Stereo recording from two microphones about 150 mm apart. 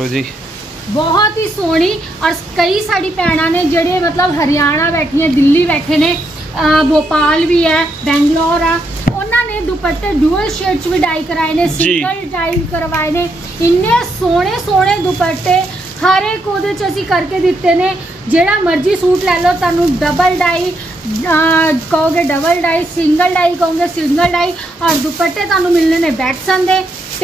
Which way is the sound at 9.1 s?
70° left (ahead or behind).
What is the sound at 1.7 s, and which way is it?
A woman's voice, 5° left (ahead or behind).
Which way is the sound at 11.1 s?
5° left (ahead or behind).